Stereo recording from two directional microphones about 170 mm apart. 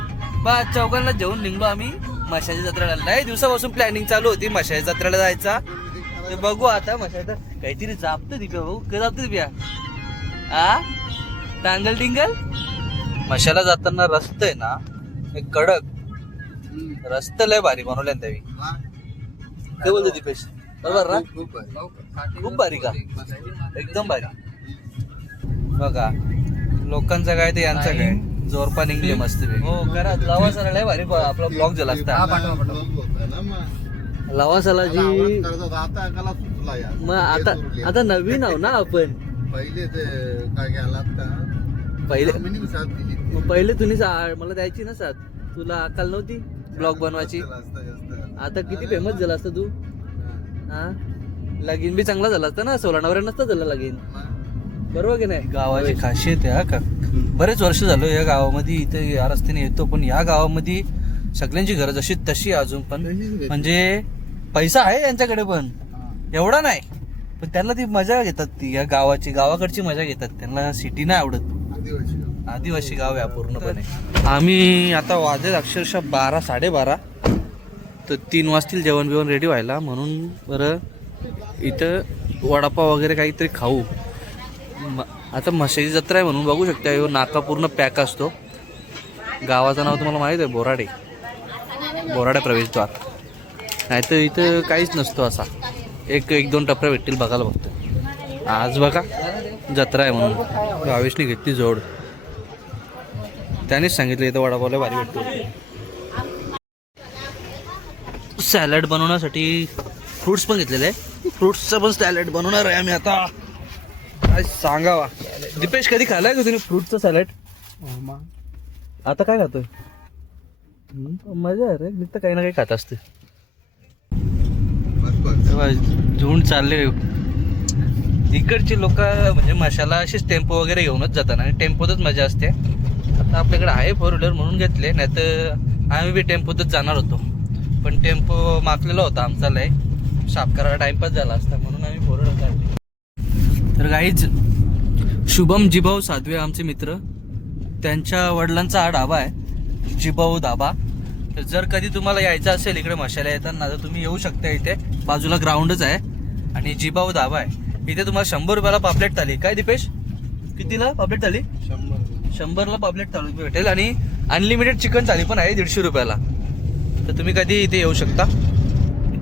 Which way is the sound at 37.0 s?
65° left (ahead or behind).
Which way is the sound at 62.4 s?
10° left (ahead or behind).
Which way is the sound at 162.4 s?
50° left (ahead or behind).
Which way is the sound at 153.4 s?
15° right (ahead or behind).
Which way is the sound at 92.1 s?
10° right (ahead or behind).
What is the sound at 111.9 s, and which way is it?
A man's voice, 20° right (ahead or behind).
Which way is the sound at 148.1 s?
Centre (ahead or behind).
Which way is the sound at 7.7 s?
10° left (ahead or behind).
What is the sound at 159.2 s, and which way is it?
Speech, 25° left (ahead or behind).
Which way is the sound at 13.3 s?
Centre (ahead or behind).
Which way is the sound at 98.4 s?
Centre (ahead or behind).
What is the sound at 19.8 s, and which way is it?
Speech, 25° left (ahead or behind).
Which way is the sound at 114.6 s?
15° right (ahead or behind).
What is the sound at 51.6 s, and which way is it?
Speech, 55° left (ahead or behind).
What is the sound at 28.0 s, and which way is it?
Speech, 10° right (ahead or behind).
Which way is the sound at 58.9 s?
15° left (ahead or behind).